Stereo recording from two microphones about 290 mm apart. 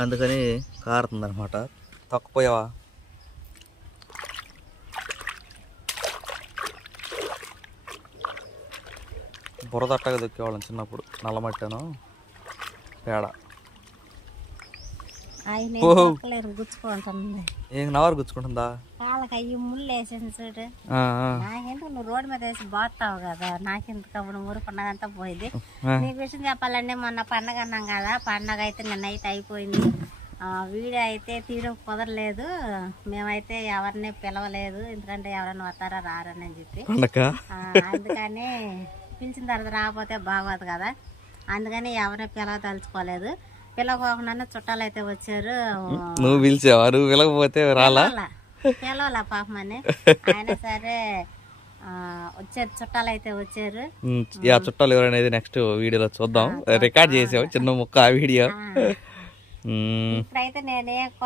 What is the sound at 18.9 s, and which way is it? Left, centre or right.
A woman's voice, centre.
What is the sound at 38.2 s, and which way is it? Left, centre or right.
A woman's voice, centre.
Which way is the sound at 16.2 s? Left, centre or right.
Centre.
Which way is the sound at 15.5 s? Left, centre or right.
Right.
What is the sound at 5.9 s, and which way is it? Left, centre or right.
Trickle, centre.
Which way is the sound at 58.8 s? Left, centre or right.
Centre.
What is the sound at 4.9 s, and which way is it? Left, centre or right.
Splash, centre.